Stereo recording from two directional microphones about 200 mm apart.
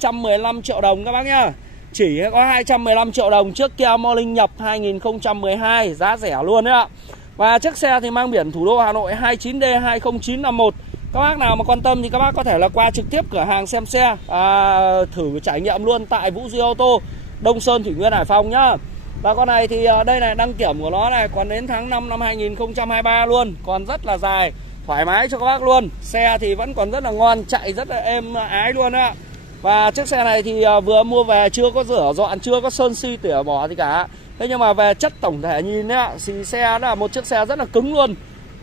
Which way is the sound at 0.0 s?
30° right (ahead or behind).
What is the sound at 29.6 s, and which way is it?
A man's voice, 30° right (ahead or behind).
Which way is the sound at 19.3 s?
35° right (ahead or behind).